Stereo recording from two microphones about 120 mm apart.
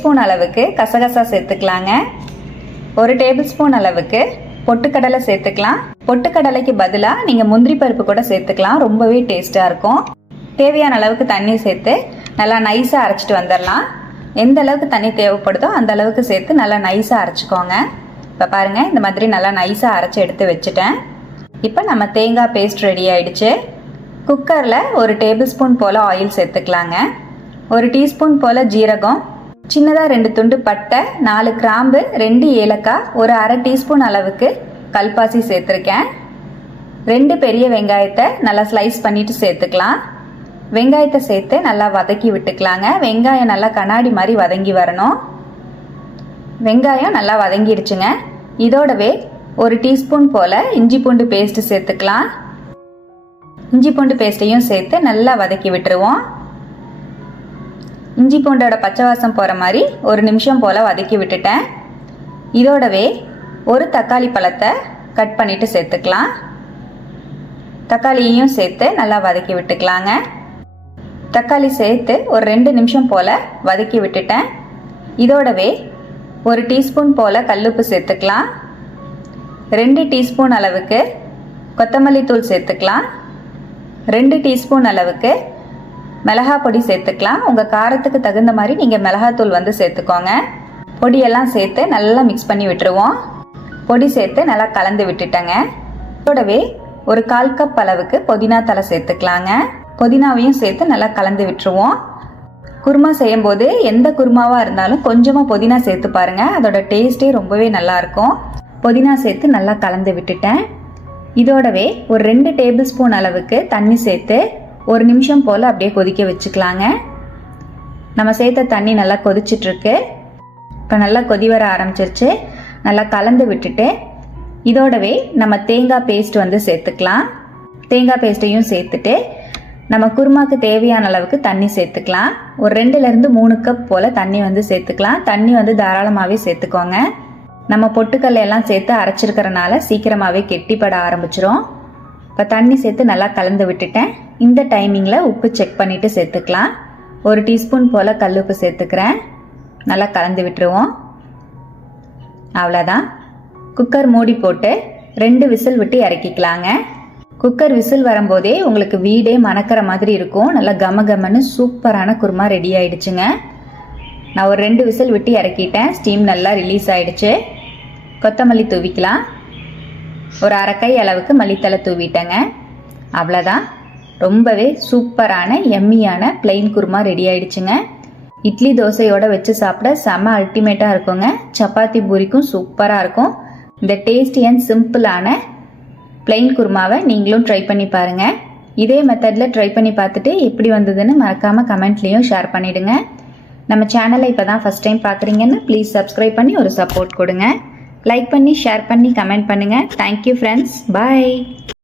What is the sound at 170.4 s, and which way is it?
A woman's voice, 15° left (ahead or behind).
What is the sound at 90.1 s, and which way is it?
A woman's voice, 5° left (ahead or behind).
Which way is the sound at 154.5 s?
20° left (ahead or behind).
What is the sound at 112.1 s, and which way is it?
A woman's voice, 20° left (ahead or behind).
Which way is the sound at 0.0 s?
5° left (ahead or behind).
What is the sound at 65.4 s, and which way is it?
A woman's voice, 50° left (ahead or behind).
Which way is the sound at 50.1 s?
Centre (ahead or behind).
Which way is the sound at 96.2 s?
5° left (ahead or behind).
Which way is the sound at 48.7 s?
Centre (ahead or behind).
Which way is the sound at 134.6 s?
20° left (ahead or behind).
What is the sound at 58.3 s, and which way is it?
A woman's voice, 5° left (ahead or behind).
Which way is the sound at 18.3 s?
5° left (ahead or behind).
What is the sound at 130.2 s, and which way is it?
A woman's voice, 20° left (ahead or behind).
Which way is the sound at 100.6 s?
5° left (ahead or behind).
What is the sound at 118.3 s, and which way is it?
A woman's voice, 20° left (ahead or behind).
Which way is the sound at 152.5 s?
20° left (ahead or behind).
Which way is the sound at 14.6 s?
10° left (ahead or behind).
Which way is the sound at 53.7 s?
Centre (ahead or behind).